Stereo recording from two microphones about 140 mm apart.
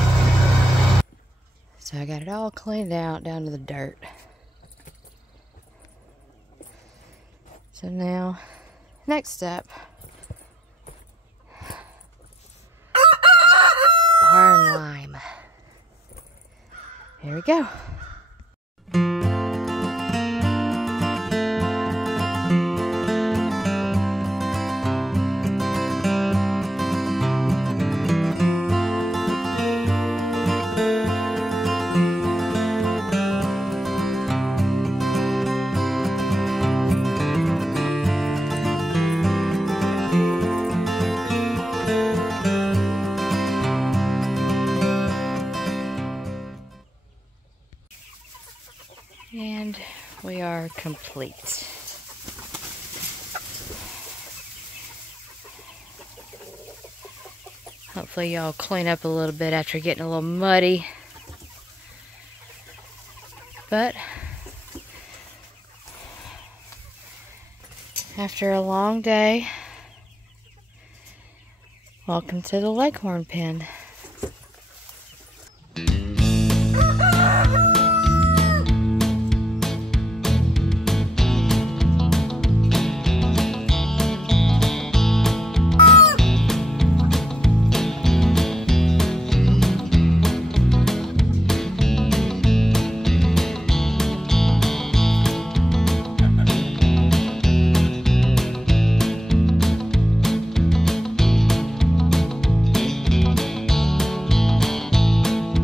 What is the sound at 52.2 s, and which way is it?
Bird, 10° right (ahead or behind).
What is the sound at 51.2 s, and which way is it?
Speech, 15° right (ahead or behind).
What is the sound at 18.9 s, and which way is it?
Music, centre (ahead or behind).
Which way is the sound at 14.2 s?
Centre (ahead or behind).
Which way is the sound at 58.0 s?
5° right (ahead or behind).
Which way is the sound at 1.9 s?
Centre (ahead or behind).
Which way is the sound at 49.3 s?
10° right (ahead or behind).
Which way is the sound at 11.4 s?
10° right (ahead or behind).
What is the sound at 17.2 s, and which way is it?
A woman's voice, 5° left (ahead or behind).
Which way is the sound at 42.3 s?
Centre (ahead or behind).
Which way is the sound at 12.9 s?
40° right (ahead or behind).